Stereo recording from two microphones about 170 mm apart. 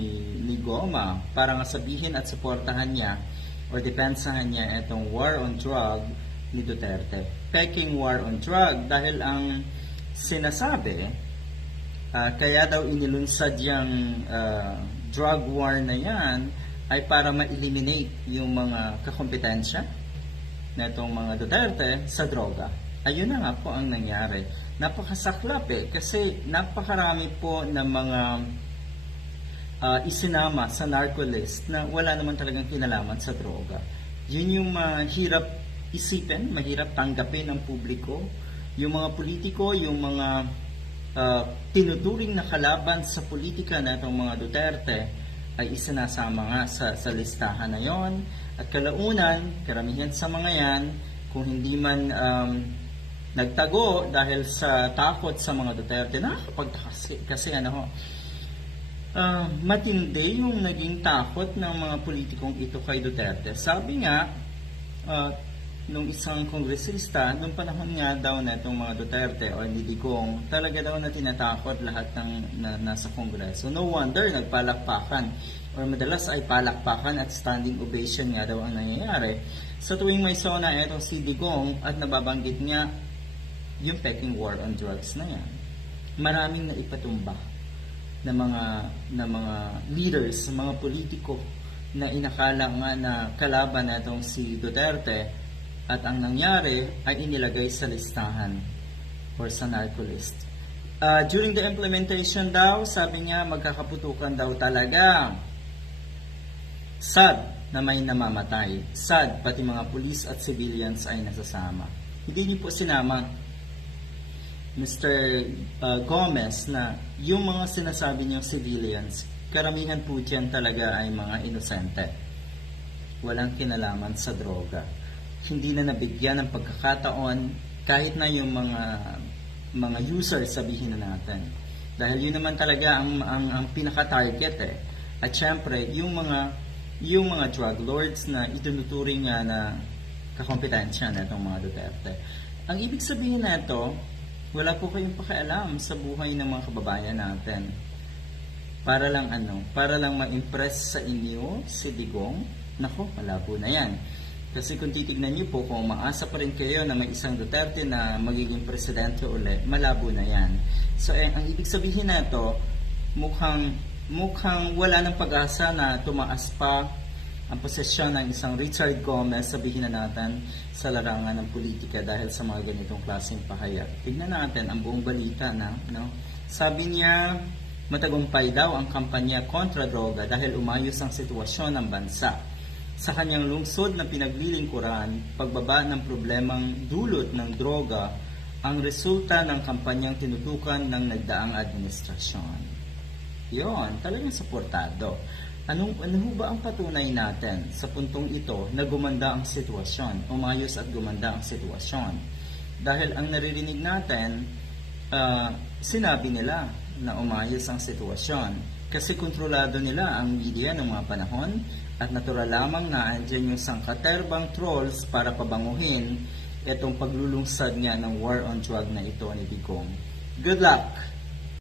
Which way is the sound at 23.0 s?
25° left (ahead or behind).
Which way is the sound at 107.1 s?
20° left (ahead or behind).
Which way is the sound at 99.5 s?
25° left (ahead or behind).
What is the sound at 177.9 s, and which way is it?
A man's voice, 20° left (ahead or behind).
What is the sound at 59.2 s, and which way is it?
Speech, 25° left (ahead or behind).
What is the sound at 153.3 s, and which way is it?
A man's voice, 20° left (ahead or behind).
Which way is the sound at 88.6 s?
25° left (ahead or behind).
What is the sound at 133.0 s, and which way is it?
A man's voice, 20° left (ahead or behind).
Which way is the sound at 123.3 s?
20° left (ahead or behind).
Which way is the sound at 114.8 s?
25° left (ahead or behind).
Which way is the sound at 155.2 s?
25° left (ahead or behind).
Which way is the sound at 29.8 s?
25° left (ahead or behind).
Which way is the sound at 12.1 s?
20° left (ahead or behind).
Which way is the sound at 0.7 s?
20° left (ahead or behind).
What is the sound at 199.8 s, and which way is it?
A man's voice, 25° left (ahead or behind).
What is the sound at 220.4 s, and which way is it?
A man's voice, 20° left (ahead or behind).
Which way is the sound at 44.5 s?
25° left (ahead or behind).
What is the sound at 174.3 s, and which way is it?
Speech, 25° left (ahead or behind).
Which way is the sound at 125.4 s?
20° left (ahead or behind).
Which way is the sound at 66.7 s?
25° left (ahead or behind).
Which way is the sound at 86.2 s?
20° left (ahead or behind).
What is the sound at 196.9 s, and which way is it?
A man's voice, 20° left (ahead or behind).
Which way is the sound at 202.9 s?
20° left (ahead or behind).